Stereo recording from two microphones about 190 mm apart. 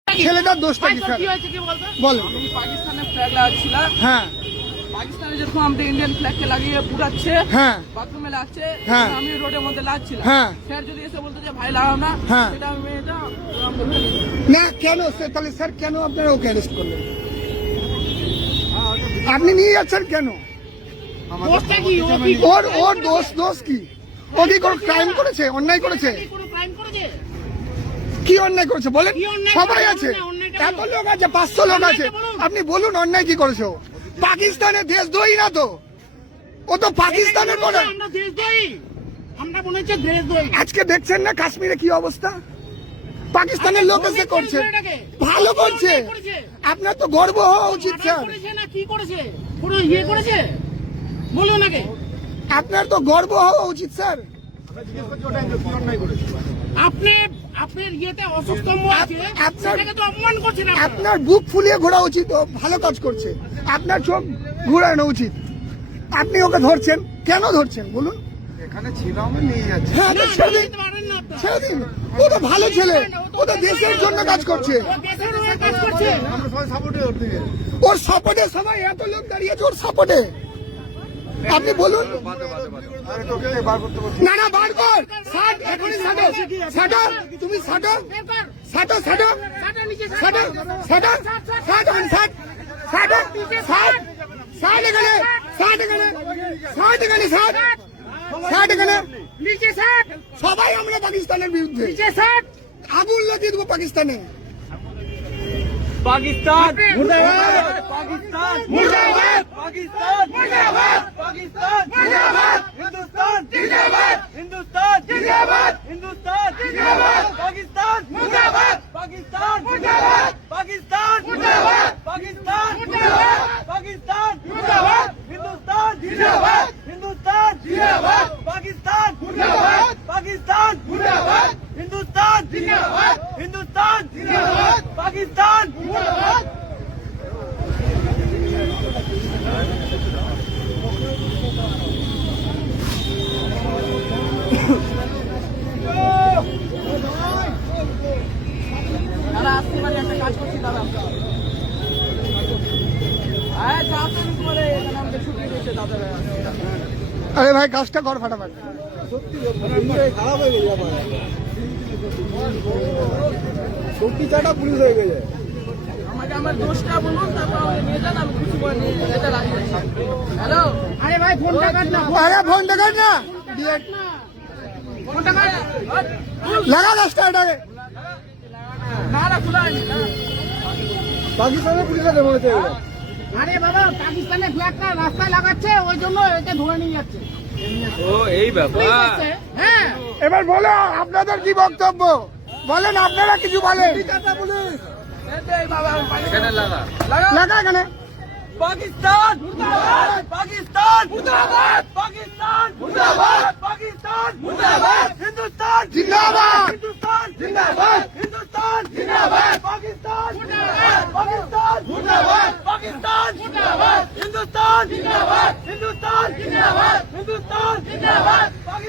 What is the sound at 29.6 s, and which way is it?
Speech, 25° left (ahead or behind).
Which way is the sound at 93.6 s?
30° left (ahead or behind).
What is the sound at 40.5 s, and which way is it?
Speech, 15° left (ahead or behind).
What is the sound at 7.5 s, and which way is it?
Speech, 25° left (ahead or behind).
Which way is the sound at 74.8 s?
50° left (ahead or behind).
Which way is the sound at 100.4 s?
40° left (ahead or behind).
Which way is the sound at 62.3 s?
45° left (ahead or behind).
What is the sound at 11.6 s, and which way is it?
A man's voice, 15° left (ahead or behind).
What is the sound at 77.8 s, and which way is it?
Speech, 35° left (ahead or behind).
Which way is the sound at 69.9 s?
35° left (ahead or behind).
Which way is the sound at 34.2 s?
40° left (ahead or behind).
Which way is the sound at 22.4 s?
25° left (ahead or behind).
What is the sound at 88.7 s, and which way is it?
A man's voice, 50° left (ahead or behind).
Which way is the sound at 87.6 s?
50° left (ahead or behind).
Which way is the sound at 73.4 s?
40° left (ahead or behind).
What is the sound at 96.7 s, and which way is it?
Speech, 65° left (ahead or behind).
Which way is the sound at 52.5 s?
20° left (ahead or behind).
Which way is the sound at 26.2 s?
35° left (ahead or behind).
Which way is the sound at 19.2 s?
20° left (ahead or behind).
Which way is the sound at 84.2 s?
50° left (ahead or behind).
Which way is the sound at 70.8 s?
45° left (ahead or behind).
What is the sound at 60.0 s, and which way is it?
A man's voice, 40° left (ahead or behind).